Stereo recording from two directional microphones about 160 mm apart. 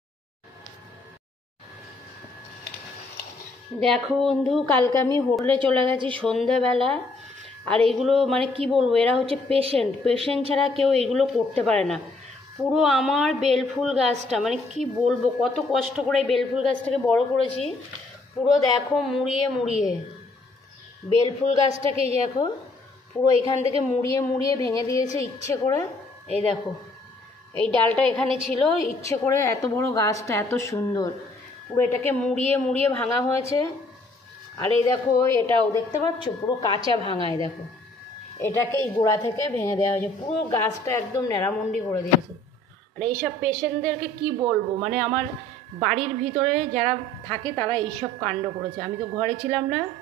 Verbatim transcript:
দেখো বন্ধু, কালকে আমি হোটেলে চলে গেছি সন্ধ্যেবেলা। আর এগুলো মানে কি বলবো, এরা হচ্ছে পেশেন্ট পেশেন্ট ছাড়া কেউ এগুলো করতে পারে না। পুরো আমার বেলফুল গাছটা মানে কি বলবো, কত কষ্ট করে বেলফুল গাছটাকে বড় করেছি। পুরো দেখো মুড়িয়ে মুড়িয়ে বেলফুল গাছটাকে, এই দেখো পুরো এখান থেকে মুড়িয়ে মুড়িয়ে ভেঙে দিয়েছে ইচ্ছে করে। এই দেখো এই ডালটা এখানে ছিল, ইচ্ছে করে এত বড় গাছটা এত সুন্দর, পুরো এটাকে মুড়িয়ে মুড়িয়ে ভাঙা হয়েছে। আর এই দেখো এটাও দেখতে পাচ্ছ পুরো কাঁচা ভাঙায়, দেখো এটাকে এই গোড়া থেকে ভেঙে দেওয়া হয়েছে, পুরো গাছটা একদম ন্যাড়ামুন্ডি করে দিয়েছে। আর এইসব পেশেন্টদেরকে কি বলবো, মানে আমার বাড়ির ভিতরে যারা থাকে তারা এইসব কাণ্ড করেছে। আমি তো ঘরে ছিলাম না,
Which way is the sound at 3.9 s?
Centre (ahead or behind).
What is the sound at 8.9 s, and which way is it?
A woman's voice, 35° right (ahead or behind).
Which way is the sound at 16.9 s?
5° left (ahead or behind).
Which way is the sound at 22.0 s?
40° right (ahead or behind).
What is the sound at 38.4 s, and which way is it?
A woman's voice, 15° left (ahead or behind).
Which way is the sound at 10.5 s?
Centre (ahead or behind).